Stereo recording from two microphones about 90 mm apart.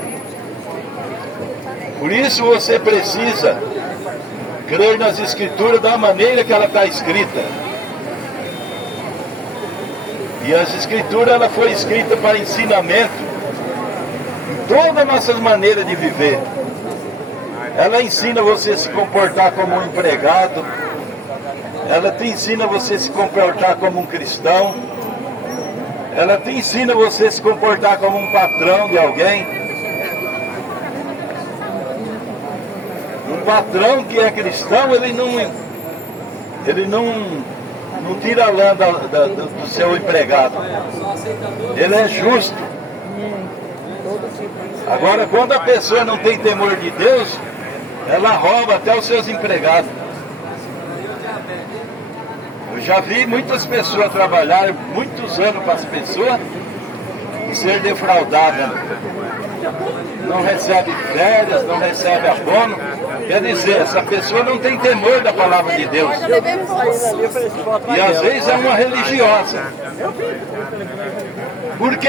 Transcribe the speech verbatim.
Por isso você precisa crer nas Escrituras da maneira que ela está escrita. E as Escrituras ela foi escrita para ensinamento em todas as nossas maneiras de viver. Ela ensina você a se comportar como um empregado. Ela te ensina você a se comportar como um cristão. Ela te ensina você a se comportar como um patrão de alguém. Um patrão que é cristão, ele não, ele não, não tira a lã da, da, do seu empregado. Ele é justo. Agora, quando a pessoa não tem temor de Deus, ela rouba até os seus empregados. Eu já vi muitas pessoas trabalharem muitos anos para as pessoas e ser defraudadas. Não recebe férias, não recebe abono. Quer dizer, essa pessoa não tem temor da palavra de Deus. E às vezes é uma religiosa. Por quê?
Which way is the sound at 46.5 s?
25° left (ahead or behind).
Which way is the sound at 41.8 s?
20° left (ahead or behind).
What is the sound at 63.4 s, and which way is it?
Speech, 20° left (ahead or behind).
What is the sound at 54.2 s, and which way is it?
A man's voice, 20° left (ahead or behind).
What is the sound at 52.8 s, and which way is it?
Speech, 20° left (ahead or behind).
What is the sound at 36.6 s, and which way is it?
Speech, 20° left (ahead or behind).